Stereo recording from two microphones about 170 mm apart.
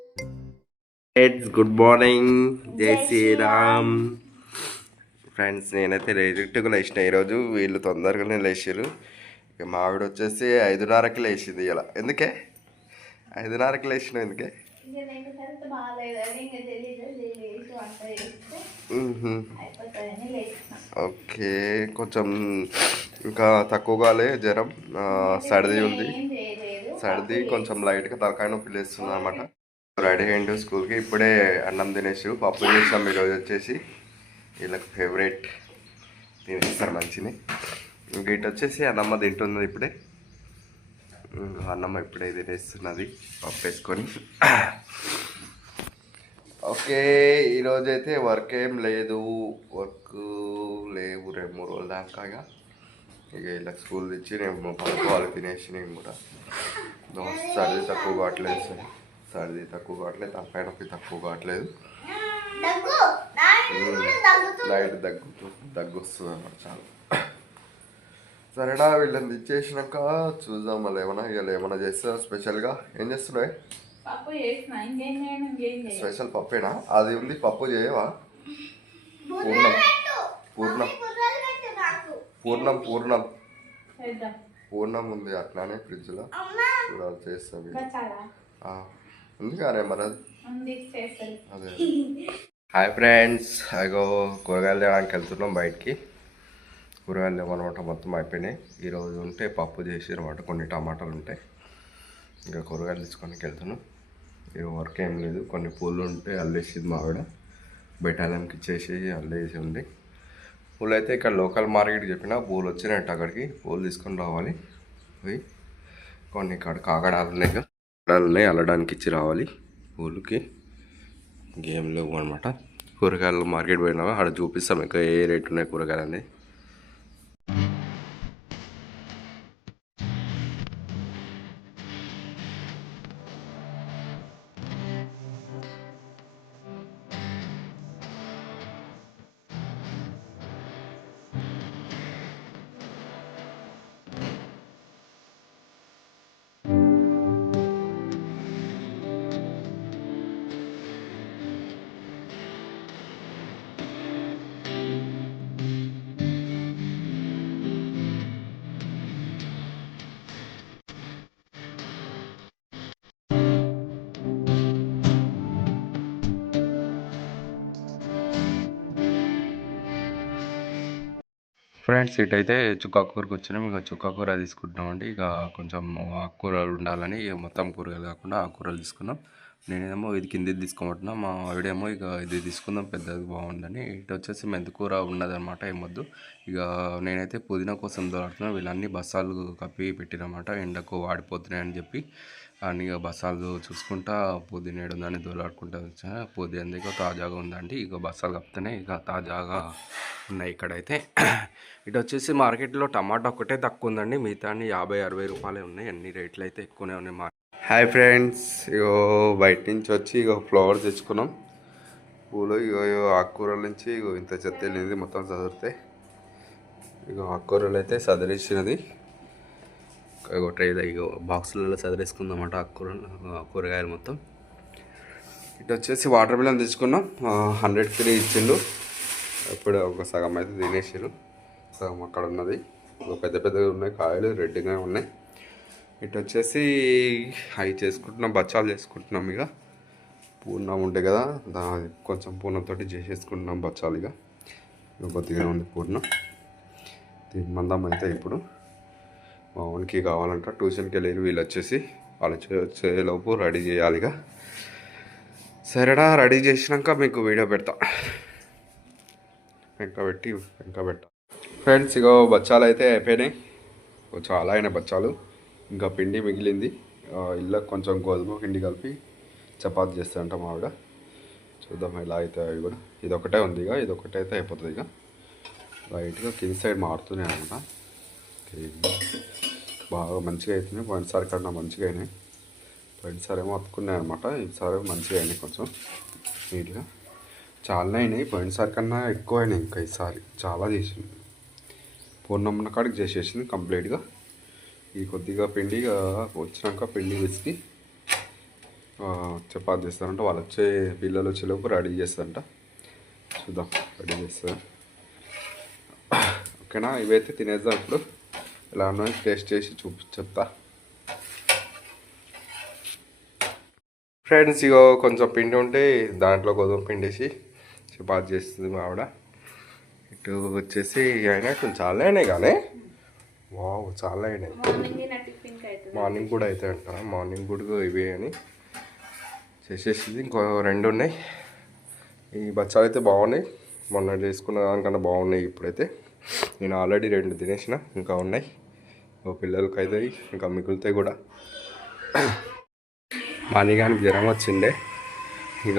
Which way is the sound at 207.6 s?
5° right (ahead or behind).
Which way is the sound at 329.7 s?
10° right (ahead or behind).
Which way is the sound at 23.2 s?
Centre (ahead or behind).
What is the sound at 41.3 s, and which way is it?
Speech, 20° left (ahead or behind).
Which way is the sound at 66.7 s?
15° right (ahead or behind).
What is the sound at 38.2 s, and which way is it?
Speech, 5° left (ahead or behind).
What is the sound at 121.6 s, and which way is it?
Speech, 40° right (ahead or behind).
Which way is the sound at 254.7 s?
5° right (ahead or behind).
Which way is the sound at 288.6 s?
15° right (ahead or behind).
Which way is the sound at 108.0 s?
15° left (ahead or behind).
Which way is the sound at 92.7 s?
5° right (ahead or behind).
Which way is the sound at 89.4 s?
20° right (ahead or behind).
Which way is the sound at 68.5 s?
15° right (ahead or behind).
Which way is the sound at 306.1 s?
10° right (ahead or behind).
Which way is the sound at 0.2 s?
Centre (ahead or behind).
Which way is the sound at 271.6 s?
10° right (ahead or behind).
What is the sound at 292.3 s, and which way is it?
Speech, centre (ahead or behind).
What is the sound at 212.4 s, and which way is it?
Speech, centre (ahead or behind).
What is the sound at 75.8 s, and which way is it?
Speech, 20° right (ahead or behind).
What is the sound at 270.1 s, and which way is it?
Speech, 10° left (ahead or behind).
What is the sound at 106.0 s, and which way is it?
Speech, 20° left (ahead or behind).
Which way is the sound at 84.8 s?
20° right (ahead or behind).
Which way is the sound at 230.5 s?
Centre (ahead or behind).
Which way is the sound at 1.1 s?
5° right (ahead or behind).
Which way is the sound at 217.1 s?
10° right (ahead or behind).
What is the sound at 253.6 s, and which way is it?
Speech, 10° right (ahead or behind).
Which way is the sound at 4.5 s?
10° left (ahead or behind).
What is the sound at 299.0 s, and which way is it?
Speech, 5° left (ahead or behind).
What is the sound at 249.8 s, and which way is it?
Speech, 10° right (ahead or behind).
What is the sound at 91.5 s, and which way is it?
Speech, 20° right (ahead or behind).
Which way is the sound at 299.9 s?
10° left (ahead or behind).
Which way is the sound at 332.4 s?
10° right (ahead or behind).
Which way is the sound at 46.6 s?
Centre (ahead or behind).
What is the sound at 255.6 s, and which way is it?
Speech, 10° right (ahead or behind).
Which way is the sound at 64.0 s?
10° left (ahead or behind).